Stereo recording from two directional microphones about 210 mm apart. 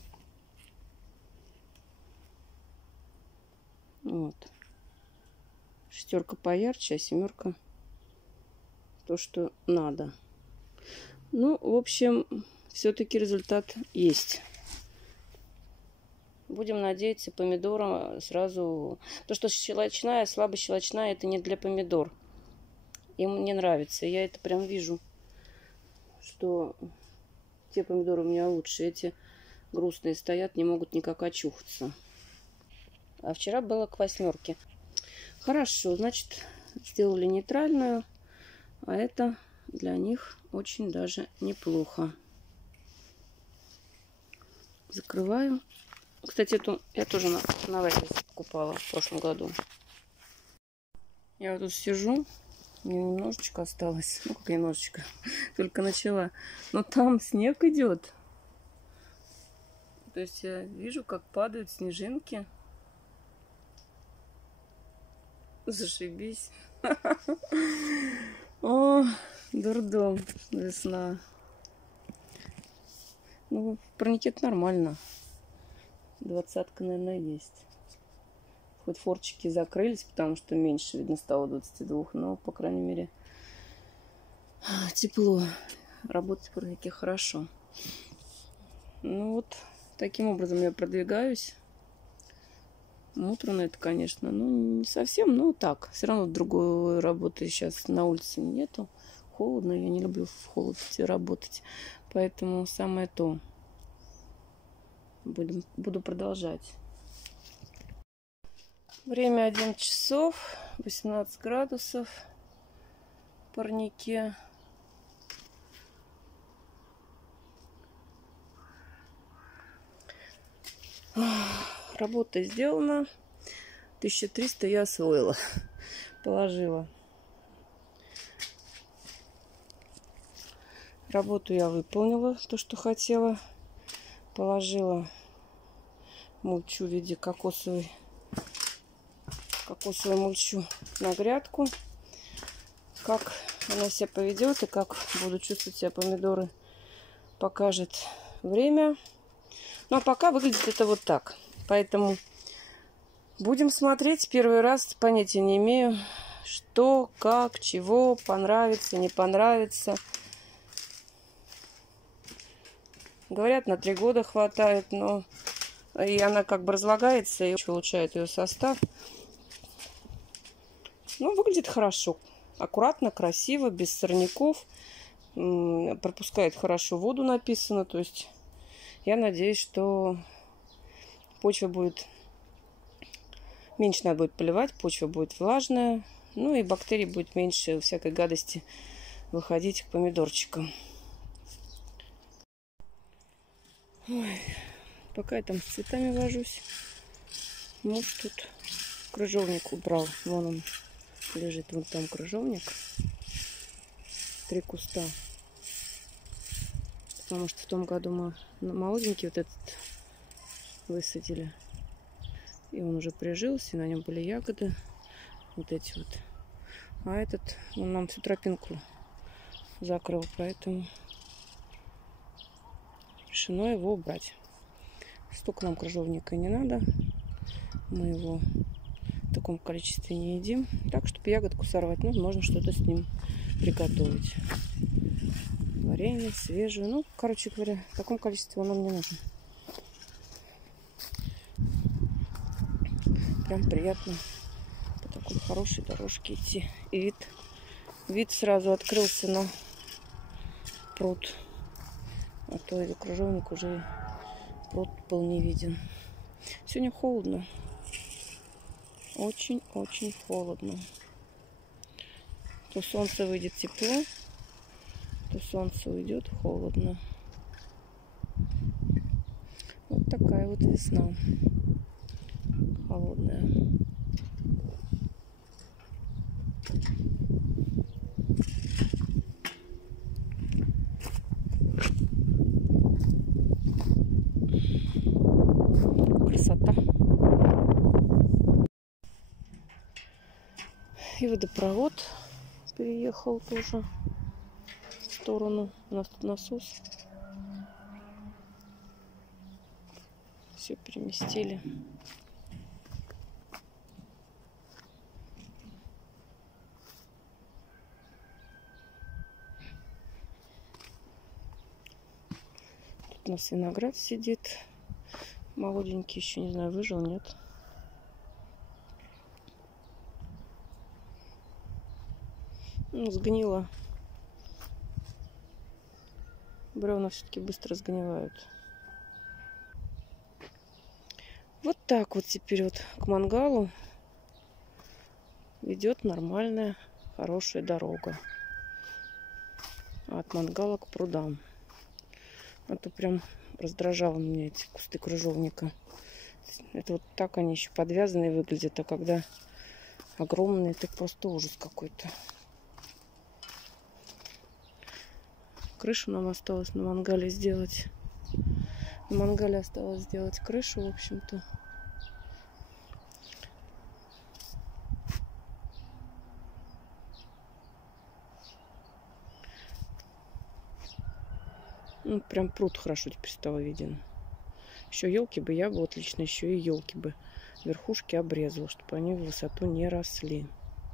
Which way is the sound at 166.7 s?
5° right (ahead or behind).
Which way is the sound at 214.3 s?
Centre (ahead or behind).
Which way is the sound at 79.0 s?
Centre (ahead or behind).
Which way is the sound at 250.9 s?
5° right (ahead or behind).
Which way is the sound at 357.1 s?
5° left (ahead or behind).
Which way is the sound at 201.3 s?
5° right (ahead or behind).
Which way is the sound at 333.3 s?
5° left (ahead or behind).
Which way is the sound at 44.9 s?
10° right (ahead or behind).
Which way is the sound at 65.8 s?
10° right (ahead or behind).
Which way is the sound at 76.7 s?
5° right (ahead or behind).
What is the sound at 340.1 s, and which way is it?
Speech, centre (ahead or behind).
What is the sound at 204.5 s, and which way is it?
Speech, 5° right (ahead or behind).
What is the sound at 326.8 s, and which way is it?
Speech, centre (ahead or behind).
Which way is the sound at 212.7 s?
5° right (ahead or behind).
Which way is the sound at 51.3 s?
Centre (ahead or behind).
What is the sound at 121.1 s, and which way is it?
Speech, centre (ahead or behind).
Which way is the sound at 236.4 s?
10° right (ahead or behind).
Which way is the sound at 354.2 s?
5° left (ahead or behind).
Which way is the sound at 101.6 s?
5° left (ahead or behind).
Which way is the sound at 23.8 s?
Centre (ahead or behind).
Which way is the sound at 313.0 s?
10° left (ahead or behind).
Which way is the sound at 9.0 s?
Centre (ahead or behind).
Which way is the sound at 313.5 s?
10° left (ahead or behind).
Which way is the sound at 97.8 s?
20° left (ahead or behind).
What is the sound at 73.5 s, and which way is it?
Speech, centre (ahead or behind).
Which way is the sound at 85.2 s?
25° left (ahead or behind).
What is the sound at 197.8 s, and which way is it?
Speech, 10° right (ahead or behind).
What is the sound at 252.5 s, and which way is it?
Speech, 15° right (ahead or behind).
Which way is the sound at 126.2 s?
25° right (ahead or behind).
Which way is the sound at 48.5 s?
Centre (ahead or behind).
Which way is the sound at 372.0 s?
5° left (ahead or behind).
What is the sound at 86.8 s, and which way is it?
Speech, centre (ahead or behind).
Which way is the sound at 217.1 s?
15° right (ahead or behind).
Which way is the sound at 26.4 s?
10° right (ahead or behind).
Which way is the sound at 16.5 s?
Centre (ahead or behind).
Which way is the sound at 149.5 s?
10° left (ahead or behind).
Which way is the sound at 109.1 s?
Centre (ahead or behind).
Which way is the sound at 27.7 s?
10° right (ahead or behind).